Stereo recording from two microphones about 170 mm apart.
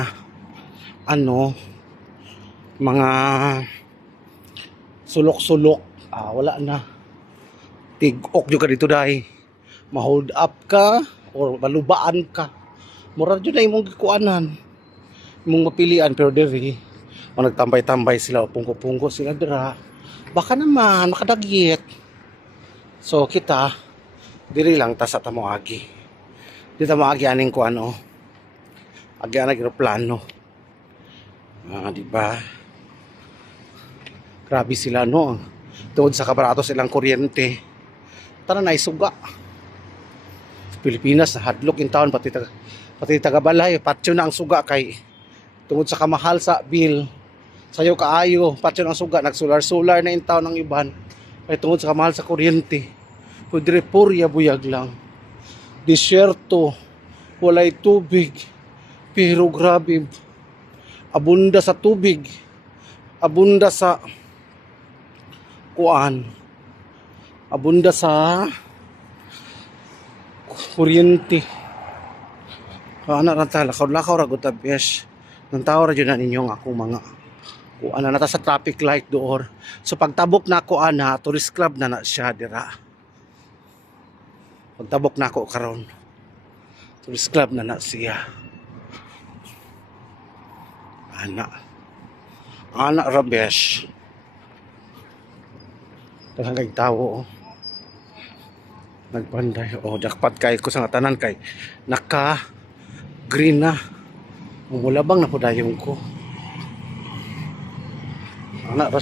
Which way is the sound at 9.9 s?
25° right (ahead or behind).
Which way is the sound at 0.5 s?
30° right (ahead or behind).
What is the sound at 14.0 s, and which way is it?
Speech, 45° right (ahead or behind).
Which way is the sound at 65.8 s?
20° right (ahead or behind).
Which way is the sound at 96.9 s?
10° right (ahead or behind).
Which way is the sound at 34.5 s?
20° right (ahead or behind).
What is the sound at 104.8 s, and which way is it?
Speech, 25° right (ahead or behind).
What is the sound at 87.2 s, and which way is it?
Speech, 30° right (ahead or behind).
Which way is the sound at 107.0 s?
20° left (ahead or behind).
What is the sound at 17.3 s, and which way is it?
Speech, 25° right (ahead or behind).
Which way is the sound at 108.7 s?
20° right (ahead or behind).